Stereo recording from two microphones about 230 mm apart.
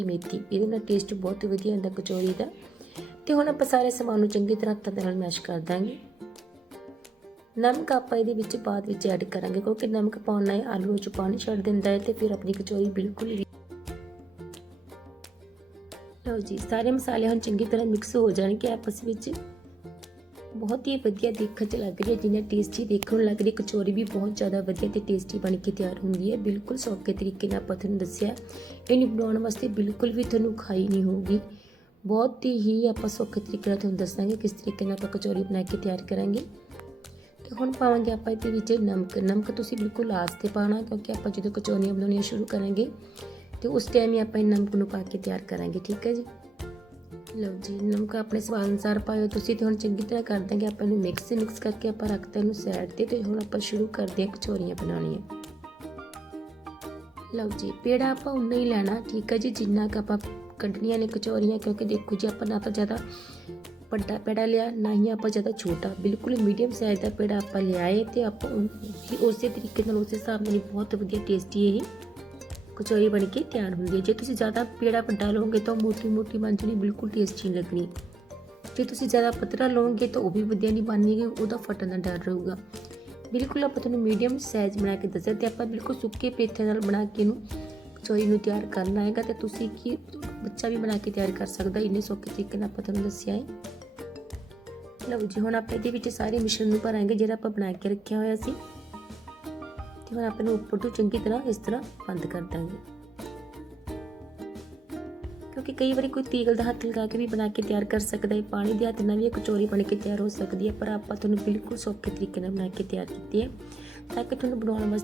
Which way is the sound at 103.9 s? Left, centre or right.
Centre.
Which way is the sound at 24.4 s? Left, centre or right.
Centre.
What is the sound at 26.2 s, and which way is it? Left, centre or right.
A woman's voice, centre.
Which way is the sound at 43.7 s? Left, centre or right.
Centre.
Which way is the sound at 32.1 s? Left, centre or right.
Centre.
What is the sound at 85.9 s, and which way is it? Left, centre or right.
A woman's voice, centre.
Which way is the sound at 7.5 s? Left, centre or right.
Centre.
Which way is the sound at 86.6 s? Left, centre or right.
Centre.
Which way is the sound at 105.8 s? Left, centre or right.
Centre.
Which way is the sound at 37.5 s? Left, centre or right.
Centre.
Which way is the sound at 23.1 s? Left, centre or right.
Centre.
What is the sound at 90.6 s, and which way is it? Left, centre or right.
Speech, centre.